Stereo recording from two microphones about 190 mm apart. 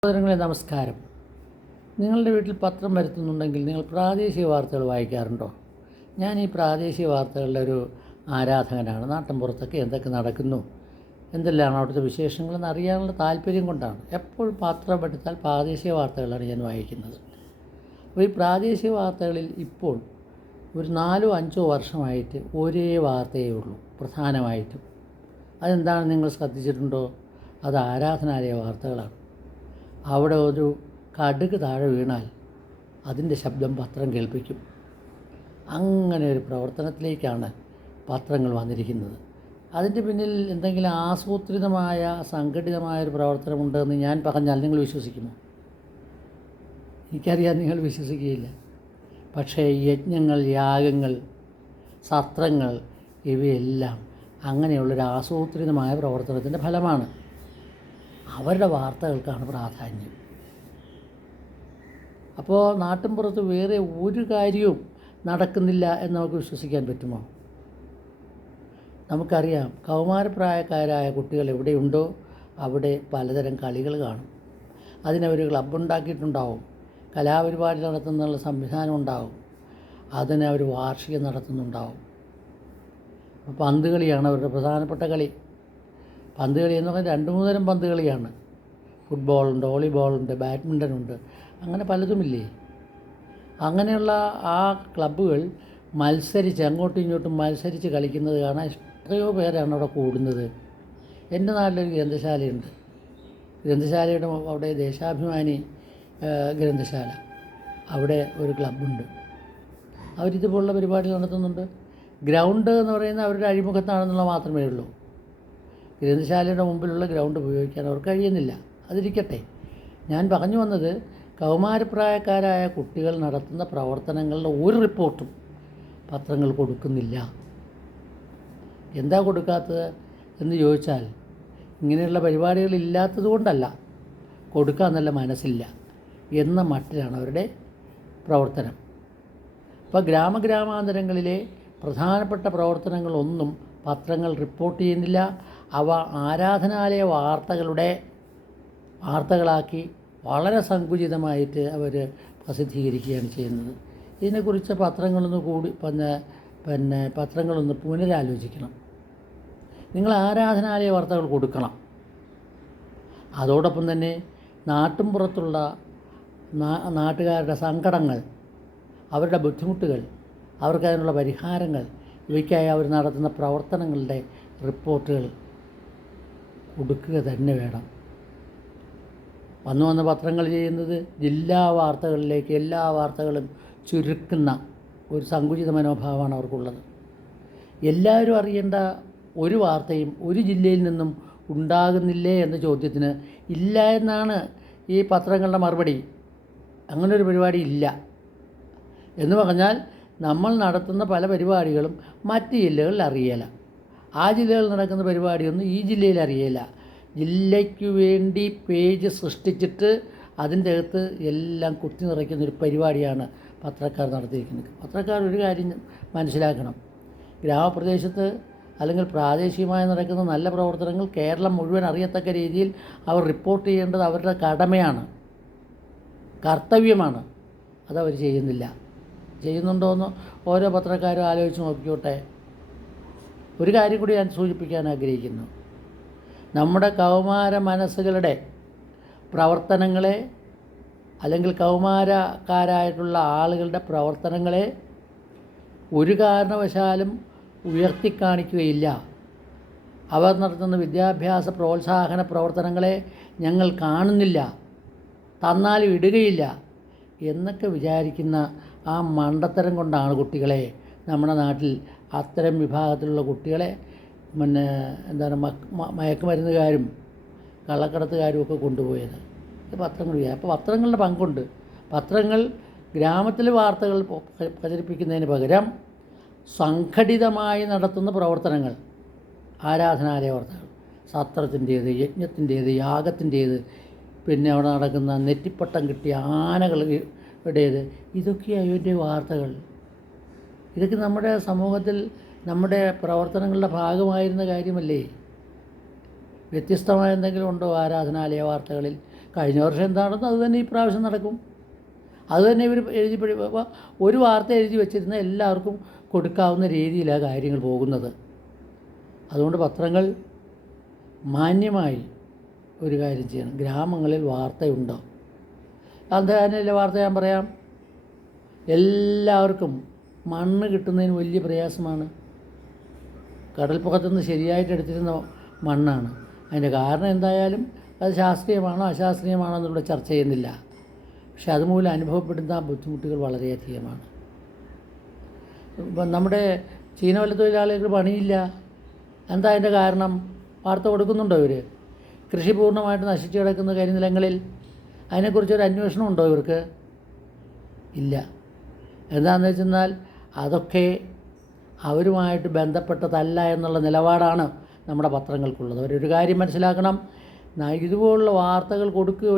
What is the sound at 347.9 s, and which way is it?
Speech, 5° right (ahead or behind).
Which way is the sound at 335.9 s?
5° right (ahead or behind).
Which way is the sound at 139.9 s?
5° right (ahead or behind).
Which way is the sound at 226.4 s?
5° right (ahead or behind).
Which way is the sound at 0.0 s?
5° right (ahead or behind).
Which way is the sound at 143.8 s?
5° right (ahead or behind).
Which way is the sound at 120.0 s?
5° right (ahead or behind).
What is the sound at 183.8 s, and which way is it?
A woman's voice, 5° right (ahead or behind).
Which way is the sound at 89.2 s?
5° right (ahead or behind).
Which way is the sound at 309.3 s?
5° right (ahead or behind).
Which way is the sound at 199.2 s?
5° right (ahead or behind).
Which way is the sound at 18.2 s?
5° right (ahead or behind).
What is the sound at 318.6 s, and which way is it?
Speech, 5° right (ahead or behind).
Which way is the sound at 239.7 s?
5° right (ahead or behind).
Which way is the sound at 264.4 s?
5° right (ahead or behind).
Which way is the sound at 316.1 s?
5° right (ahead or behind).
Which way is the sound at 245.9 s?
5° right (ahead or behind).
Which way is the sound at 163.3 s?
5° right (ahead or behind).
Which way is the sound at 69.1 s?
5° right (ahead or behind).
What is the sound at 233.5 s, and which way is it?
Speech, 5° right (ahead or behind).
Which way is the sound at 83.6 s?
5° right (ahead or behind).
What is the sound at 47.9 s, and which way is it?
Speech, 5° right (ahead or behind).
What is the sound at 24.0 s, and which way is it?
Speech, 5° right (ahead or behind).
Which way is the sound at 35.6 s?
10° right (ahead or behind).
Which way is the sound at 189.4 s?
5° right (ahead or behind).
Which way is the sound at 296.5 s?
5° right (ahead or behind).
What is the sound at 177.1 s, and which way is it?
Mantra, 5° right (ahead or behind).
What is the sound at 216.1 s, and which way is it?
Speech, 5° right (ahead or behind).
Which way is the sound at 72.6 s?
5° right (ahead or behind).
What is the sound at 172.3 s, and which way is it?
A woman's voice, 5° right (ahead or behind).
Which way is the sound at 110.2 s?
5° right (ahead or behind).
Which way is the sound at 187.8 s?
5° right (ahead or behind).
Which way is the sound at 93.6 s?
5° right (ahead or behind).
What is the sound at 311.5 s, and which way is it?
Speech, 5° right (ahead or behind).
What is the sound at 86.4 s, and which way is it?
A man's voice, 5° right (ahead or behind).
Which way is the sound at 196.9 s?
10° right (ahead or behind).